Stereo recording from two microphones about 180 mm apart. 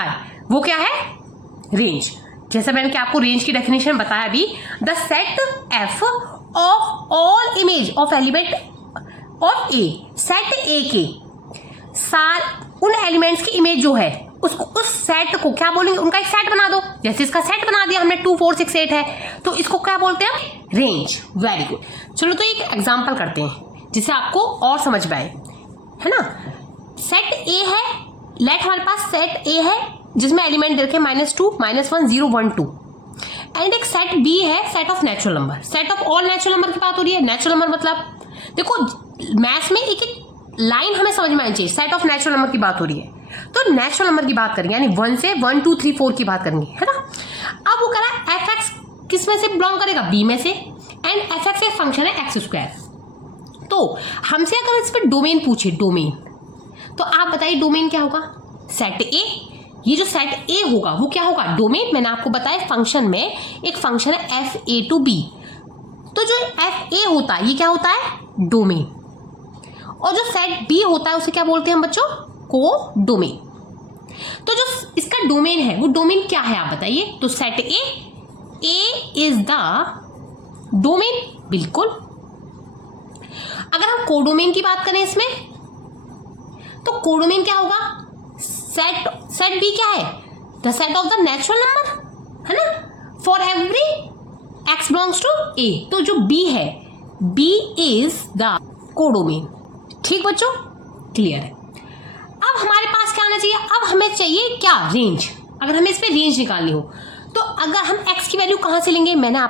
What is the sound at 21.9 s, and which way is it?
A woman's voice, 30° left (ahead or behind).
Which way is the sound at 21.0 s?
25° left (ahead or behind).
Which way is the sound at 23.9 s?
30° left (ahead or behind).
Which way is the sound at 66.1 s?
25° left (ahead or behind).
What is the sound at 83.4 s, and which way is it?
A woman's voice, 30° left (ahead or behind).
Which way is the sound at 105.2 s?
40° left (ahead or behind).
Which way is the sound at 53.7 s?
35° left (ahead or behind).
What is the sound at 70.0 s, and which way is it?
A woman's voice, 25° left (ahead or behind).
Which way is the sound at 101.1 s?
35° left (ahead or behind).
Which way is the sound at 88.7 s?
25° left (ahead or behind).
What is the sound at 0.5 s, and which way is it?
A woman's voice, 5° left (ahead or behind).